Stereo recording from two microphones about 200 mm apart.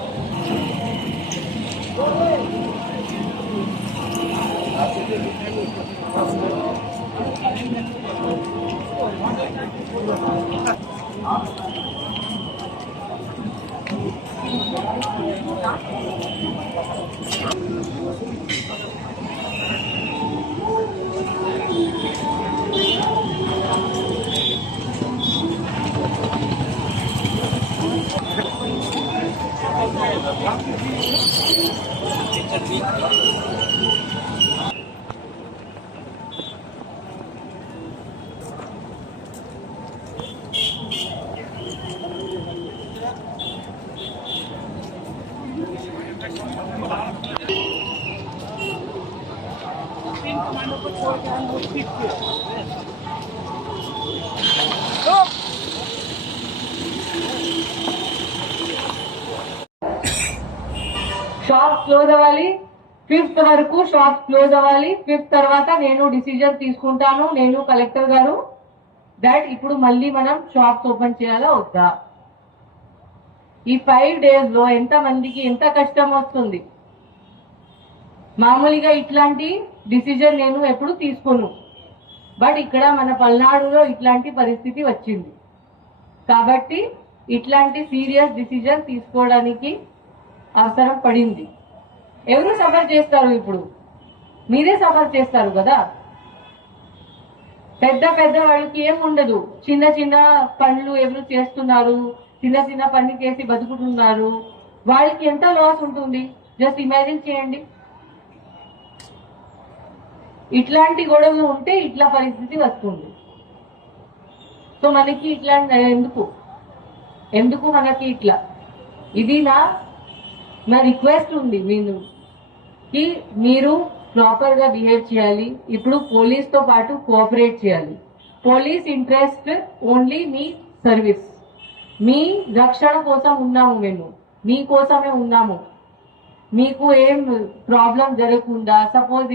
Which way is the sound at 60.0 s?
45° right (ahead or behind).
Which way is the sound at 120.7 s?
55° right (ahead or behind).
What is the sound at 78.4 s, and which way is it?
A woman's voice, 50° right (ahead or behind).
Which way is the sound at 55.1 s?
50° left (ahead or behind).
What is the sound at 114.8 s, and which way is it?
A woman's voice, 55° right (ahead or behind).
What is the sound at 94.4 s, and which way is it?
A woman's voice, 55° right (ahead or behind).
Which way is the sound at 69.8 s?
50° right (ahead or behind).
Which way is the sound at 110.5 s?
55° right (ahead or behind).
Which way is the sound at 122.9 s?
55° right (ahead or behind).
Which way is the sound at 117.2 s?
55° right (ahead or behind).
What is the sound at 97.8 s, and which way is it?
A woman's voice, 50° right (ahead or behind).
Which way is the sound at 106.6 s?
55° right (ahead or behind).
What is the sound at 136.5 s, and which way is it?
A woman's voice, 55° right (ahead or behind).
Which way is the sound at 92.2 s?
55° right (ahead or behind).